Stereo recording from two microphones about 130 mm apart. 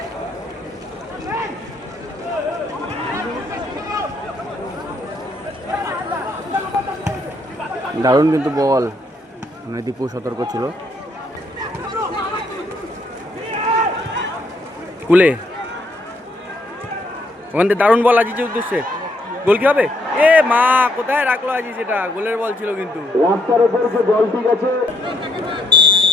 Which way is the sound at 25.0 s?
40° right (ahead or behind).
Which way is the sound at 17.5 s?
10° right (ahead or behind).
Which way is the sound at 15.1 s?
10° right (ahead or behind).